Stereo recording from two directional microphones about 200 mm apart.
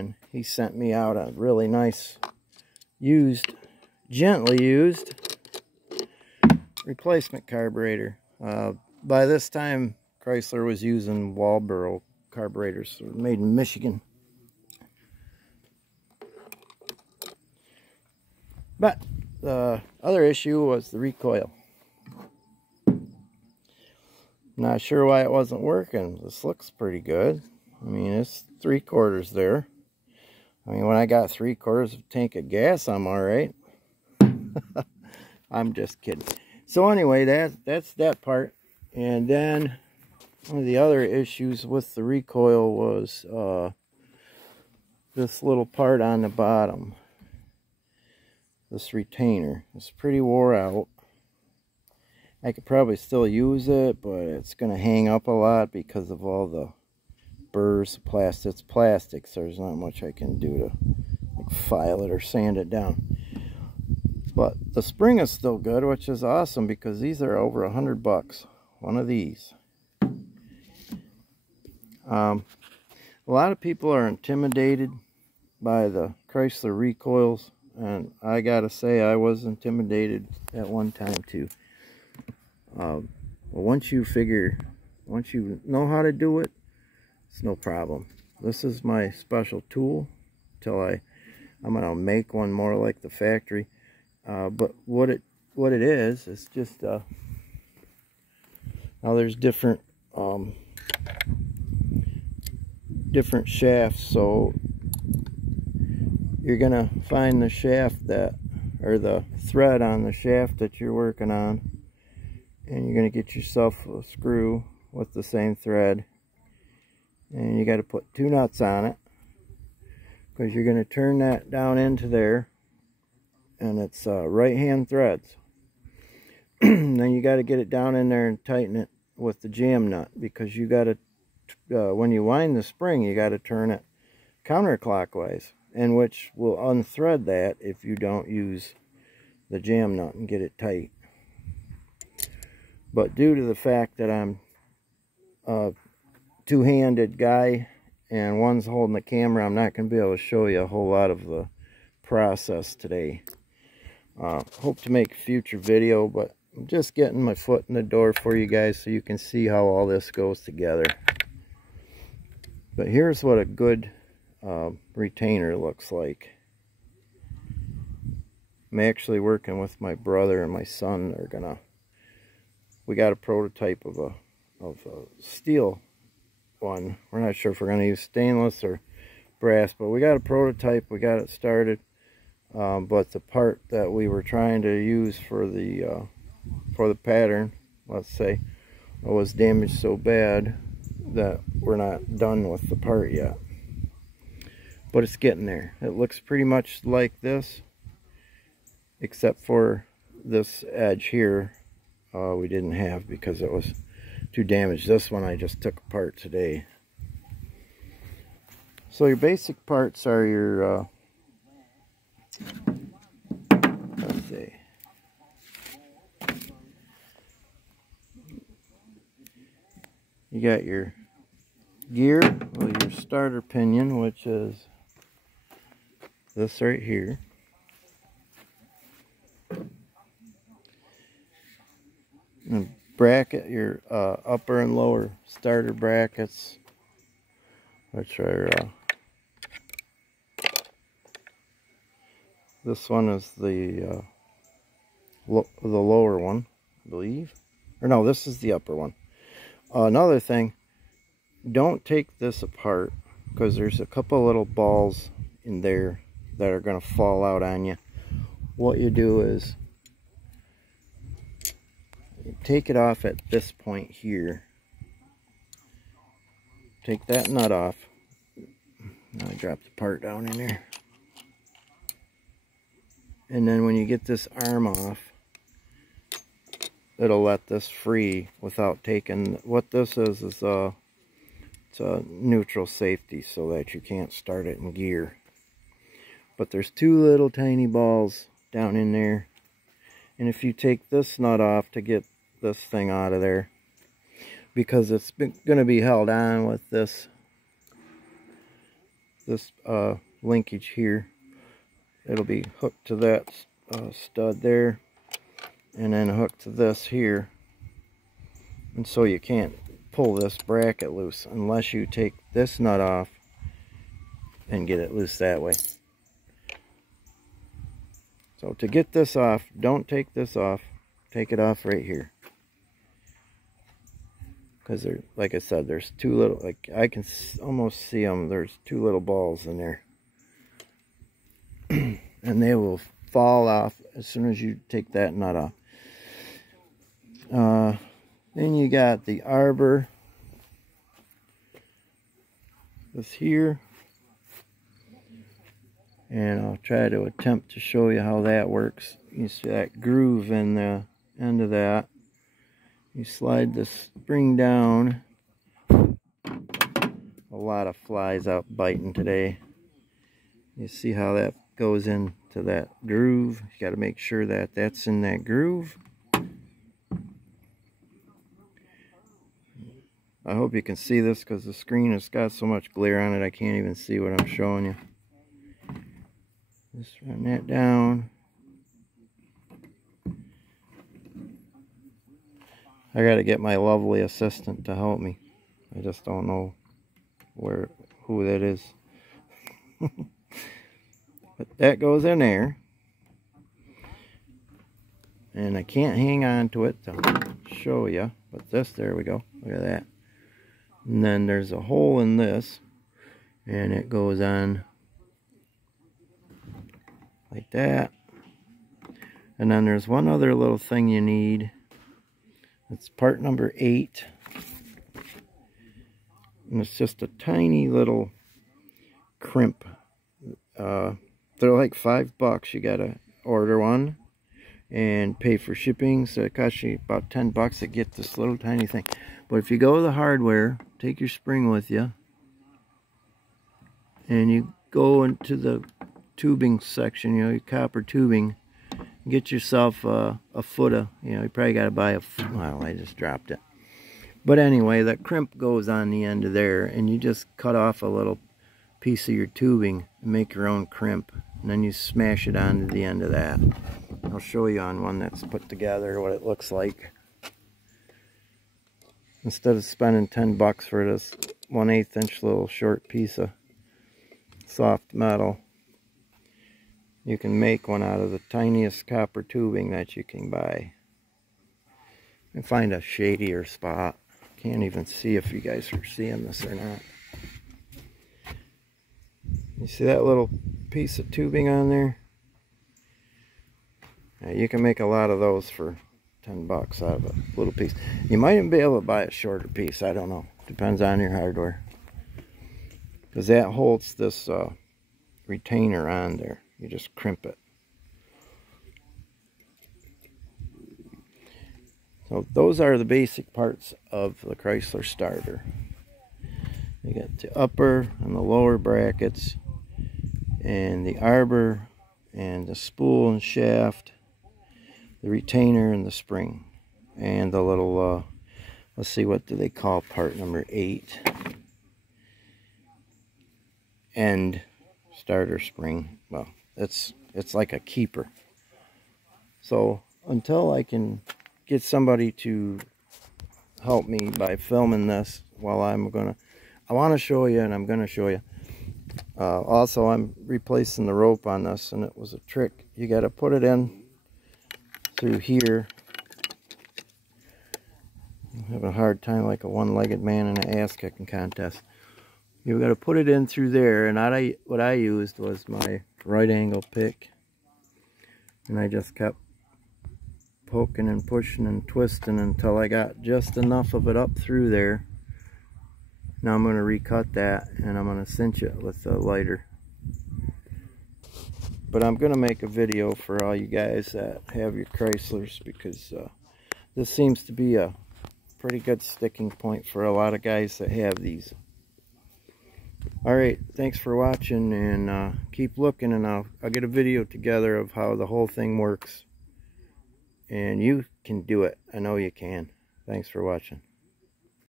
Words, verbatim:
he sent me out a really nice used, gently used replacement carburetor. Uh, by this time, Chrysler was using Walboro carburetors, so made in Michigan. But the other issue was the recoil. Not sure why it wasn't working. This looks pretty good. I mean, it's three quarters there. I mean, when I got three quarters of a tank of gas, I'm all right. I'm just kidding. So anyway, that that's that part. And then one of the other issues with the recoil was uh, this little part on the bottom. This retainer. It's pretty wore out. I could probably still use it, but it's going to hang up a lot because of all the burrs, plastic. It's plastic, so there's not much I can do to like, file it or sand it down. But the spring is still good, which is awesome because these are over a hundred bucks. One of these. Um, a lot of people are intimidated by the Chrysler recoils, and I gotta say I was intimidated at one time too. Uh, but once you figure, once you know how to do it, it's no problem. This is my special tool till I, I'm gonna make one more like the factory. Uh, but what it what it is, it's just uh, now there's different um, different shafts. So you're gonna find the shaft that, or the thread on the shaft that you're working on, and you're gonna get yourself a screw with the same thread, and you got to put two nuts on it because you're gonna turn that down into there. And it's uh, right hand threads. Then you got to get it down in there and tighten it with the jam nut, because you got to, uh, when you wind the spring, you got to turn it counterclockwise, and which will unthread that if you don't use the jam nut and get it tight. But due to the fact that I'm a two-handed guy and one's holding the camera, I'm not going to be able to show you a whole lot of the process today. Uh, hope to make a future video, but I'm just getting my foot in the door for you guys so you can see how all this goes together. But here's what a good uh, retainer looks like. I'm actually working with my brother and my son. They're gonna, we got a prototype of a of a steel one. We're not sure if we're going to use stainless or brass, but we got a prototype. We got it started. Um, but the part that we were trying to use for the uh, for the pattern, let's say, was damaged so bad that we're not done with the part yet. But it's getting there. It looks pretty much like this, except for this edge here uh, we didn't have because it was too damaged. This one I just took apart today. So your basic parts are your uh, let's see, you got your gear, well, your starter pinion, which is this right here. And bracket, your uh, upper and lower starter brackets, which are uh, this one is the uh, lo the lower one, I believe, or no, this is the upper one. Uh, another thing, don't take this apart because there's a couple little balls in there that are going to fall out on you. What you do is you take it off at this point here. Take that nut off. I dropped the part down in there. And then when you get this arm off, it'll let this free without taking. What this is is a, it's a neutral safety so that you can't start it in gear. But there's two little tiny balls down in there, and if you take this nut off to get this thing out of there, because it's going to be held on with this this uh, linkage here, it'll be hooked to that uh, stud there, and then hooked to this here, and so you can't pull this bracket loose unless you take this nut off and get it loose that way. So to get this off, don't take this off. Take it off right here. Because there, like I said, there's two little, like I can almost see them. There's two little balls in there. And they will fall off as soon as you take that nut off. Uh, then you got the arbor. This here. And I'll try to attempt to show you how that works. You see that groove in the end of that. You slide the spring down. A lot of flies out biting today. You see how that goes into that groove. You got to make sure that that's in that groove. I hope you can see this because the screen has got so much glare on it I can't even see what I'm showing you. Just run that down. I got to get my lovely assistant to help me. I just don't know where who that is. But that goes in there. And I can't hang on to it to show you. But this, there we go. Look at that. And then there's a hole in this. And it goes on like that. And then there's one other little thing you need. It's part number eight. And it's just a tiny little crimp. Uh, they're like five bucks. You gotta order one and pay for shipping. So it costs you about ten bucks to get this little tiny thing. But if you go to the hardware, take your spring with you. And you go into the tubing section, you know, your copper tubing. Get yourself a, a foot of, you know, you probably got to buy a, well, I just dropped it. But anyway, that crimp goes on the end of there, and you just cut off a little piece of your tubing and make your own crimp. And then you smash it onto the end of that. I'll show you on one that's put together what it looks like. Instead of spending ten bucks for this one eighth inch little short piece of soft metal, you can make one out of the tiniest copper tubing that you can buy. And find a shadier spot. Can't even see if you guys are seeing this or not. You see that little piece of tubing on there? Now you can make a lot of those for ten bucks out of a little piece. You might even be able to buy a shorter piece. I don't know. Depends on your hardware. Because that holds this uh, retainer on there. You just crimp it. So those are the basic parts of the Chrysler starter. You got the upper and the lower brackets, and the arbor, and the spool and shaft, the retainer and the spring, and the little, uh, let's see, what do they call part number eight? End starter spring. Well, it's it's like a keeper. So until I can get somebody to help me by filming this, while I'm gonna, I want to show you, and I'm gonna show you. Uh, also, I'm replacing the rope on this, and it was a trick. You got to put it in through here. I'm having a hard time like a one-legged man in an ass-kicking contest. You got to put it in through there, and I, what I used was my right angle pick, and I just kept poking and pushing and twisting until I got just enough of it up through there. Now I'm going to recut that, and I'm going to cinch it with a lighter. But I'm going to make a video for all you guys that have your Chryslers, because uh, this seems to be a pretty good sticking point for a lot of guys that have these. Alright, thanks for watching, and uh, keep looking, and I'll, I'll get a video together of how the whole thing works. And you can do it. I know you can. Thanks for watching.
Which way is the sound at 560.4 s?
10° left (ahead or behind).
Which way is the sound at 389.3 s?
5° left (ahead or behind).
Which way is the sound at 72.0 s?
5° left (ahead or behind).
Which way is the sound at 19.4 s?
Centre (ahead or behind).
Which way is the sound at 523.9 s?
Centre (ahead or behind).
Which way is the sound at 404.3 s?
Centre (ahead or behind).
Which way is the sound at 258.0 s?
25° left (ahead or behind).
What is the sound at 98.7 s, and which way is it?
Speech, 25° left (ahead or behind).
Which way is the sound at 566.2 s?
15° left (ahead or behind).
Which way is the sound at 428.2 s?
5° left (ahead or behind).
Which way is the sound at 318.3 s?
10° left (ahead or behind).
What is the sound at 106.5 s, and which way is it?
Speech, 20° left (ahead or behind).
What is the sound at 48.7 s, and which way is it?
Speech, centre (ahead or behind).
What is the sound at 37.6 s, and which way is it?
Speech, centre (ahead or behind).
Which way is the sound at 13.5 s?
15° right (ahead or behind).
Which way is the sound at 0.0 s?
Centre (ahead or behind).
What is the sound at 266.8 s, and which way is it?
Speech, 5° left (ahead or behind).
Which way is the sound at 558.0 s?
15° left (ahead or behind).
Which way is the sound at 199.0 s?
5° left (ahead or behind).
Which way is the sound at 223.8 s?
10° right (ahead or behind).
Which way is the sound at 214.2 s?
10° left (ahead or behind).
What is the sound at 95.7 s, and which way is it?
Speech, 15° left (ahead or behind).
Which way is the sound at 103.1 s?
30° left (ahead or behind).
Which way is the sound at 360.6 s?
Centre (ahead or behind).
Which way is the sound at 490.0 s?
15° left (ahead or behind).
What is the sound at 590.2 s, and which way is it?
Speech, centre (ahead or behind).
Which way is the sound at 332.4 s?
15° left (ahead or behind).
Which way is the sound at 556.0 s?
25° left (ahead or behind).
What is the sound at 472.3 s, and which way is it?
Speech, 10° left (ahead or behind).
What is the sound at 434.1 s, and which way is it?
Speech, 5° right (ahead or behind).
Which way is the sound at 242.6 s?
5° left (ahead or behind).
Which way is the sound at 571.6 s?
Centre (ahead or behind).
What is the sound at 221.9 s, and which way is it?
Speech, 15° left (ahead or behind).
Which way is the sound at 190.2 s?
15° left (ahead or behind).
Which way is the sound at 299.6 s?
10° left (ahead or behind).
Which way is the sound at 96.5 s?
Centre (ahead or behind).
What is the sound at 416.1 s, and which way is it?
Speech, 5° left (ahead or behind).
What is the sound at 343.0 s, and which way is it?
Speech, 5° left (ahead or behind).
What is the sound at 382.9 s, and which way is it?
Speech, centre (ahead or behind).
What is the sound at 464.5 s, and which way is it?
Speech, 5° left (ahead or behind).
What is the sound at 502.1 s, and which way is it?
Speech, 5° left (ahead or behind).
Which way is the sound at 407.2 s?
Centre (ahead or behind).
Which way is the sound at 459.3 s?
15° left (ahead or behind).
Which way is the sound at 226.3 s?
15° left (ahead or behind).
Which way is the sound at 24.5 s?
Centre (ahead or behind).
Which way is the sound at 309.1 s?
5° left (ahead or behind).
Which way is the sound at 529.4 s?
Centre (ahead or behind).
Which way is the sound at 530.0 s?
25° left (ahead or behind).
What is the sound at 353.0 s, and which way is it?
Speech, 10° left (ahead or behind).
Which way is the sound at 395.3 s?
5° left (ahead or behind).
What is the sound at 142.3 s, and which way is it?
Clock, 15° left (ahead or behind).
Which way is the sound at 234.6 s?
25° left (ahead or behind).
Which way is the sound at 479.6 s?
Centre (ahead or behind).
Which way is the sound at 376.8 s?
5° left (ahead or behind).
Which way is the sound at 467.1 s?
Centre (ahead or behind).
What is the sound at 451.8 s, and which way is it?
Speech, centre (ahead or behind).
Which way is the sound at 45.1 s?
10° right (ahead or behind).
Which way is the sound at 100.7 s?
5° left (ahead or behind).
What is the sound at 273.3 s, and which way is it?
Speech, 5° left (ahead or behind).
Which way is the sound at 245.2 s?
15° left (ahead or behind).